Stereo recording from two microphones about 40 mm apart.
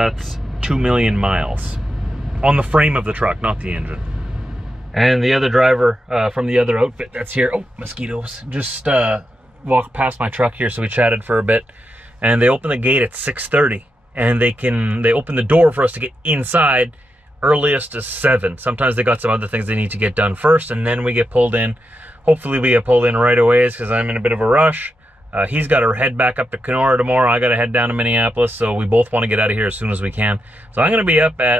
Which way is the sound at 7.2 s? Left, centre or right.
Right.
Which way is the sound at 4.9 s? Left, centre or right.
Centre.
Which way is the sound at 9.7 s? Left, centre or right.
Right.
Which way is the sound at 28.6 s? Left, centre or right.
Right.